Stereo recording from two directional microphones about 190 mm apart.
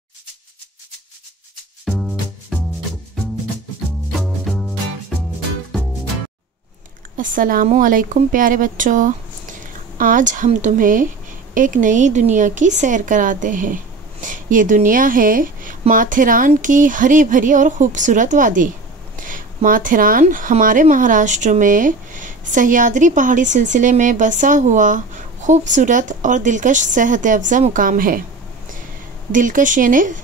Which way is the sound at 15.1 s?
45° right (ahead or behind).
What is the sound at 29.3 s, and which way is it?
Speech, 45° right (ahead or behind).